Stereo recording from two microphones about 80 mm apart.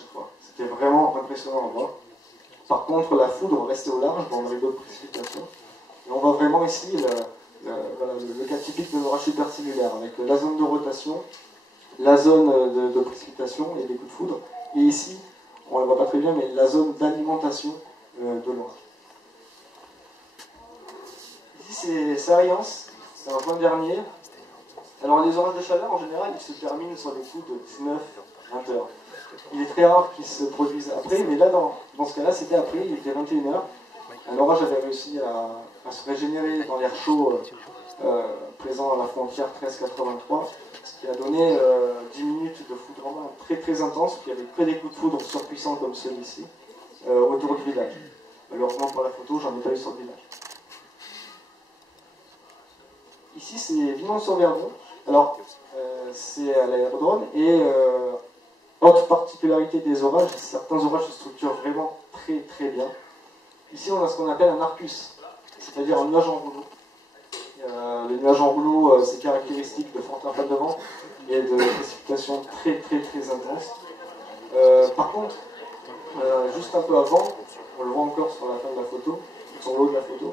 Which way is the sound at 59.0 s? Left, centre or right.
Centre.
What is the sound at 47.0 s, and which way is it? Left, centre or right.
A man's voice, centre.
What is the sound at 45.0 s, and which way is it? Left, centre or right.
Speech, centre.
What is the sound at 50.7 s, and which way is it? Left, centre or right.
Printer, left.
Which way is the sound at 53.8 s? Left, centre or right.
Centre.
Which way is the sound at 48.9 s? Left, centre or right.
Left.